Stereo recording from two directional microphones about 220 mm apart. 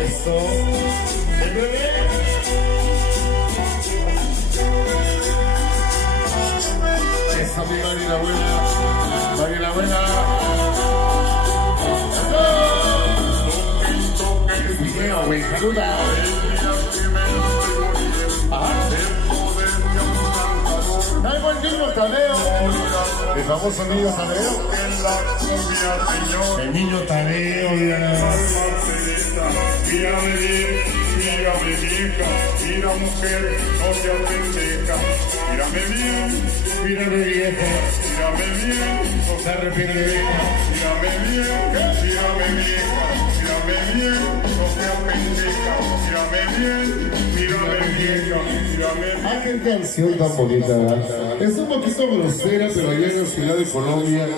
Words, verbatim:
Eso. ¿Siempre bien? Esa mi Marina buena. Marina buena. Un video, güey. Saluda. Traigo el niño Tadeo. El famoso niño Tadeo. El niño Tadeo. Mira venir, mira hija, mira mujer, no te apendeja. Mírame bien, mírame vieja, mírame bien, no se arrependeja. Mírame bien, mírame vieja, mírame bien, no se apendeja. Mírame bien, mírame vieja, mírame bien. Ah, qué canción tan bonita, ¿verdad? Es un poquito grosera, pero allá en la ciudad de Colombia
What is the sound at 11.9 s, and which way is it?
Music, 25° left (ahead or behind).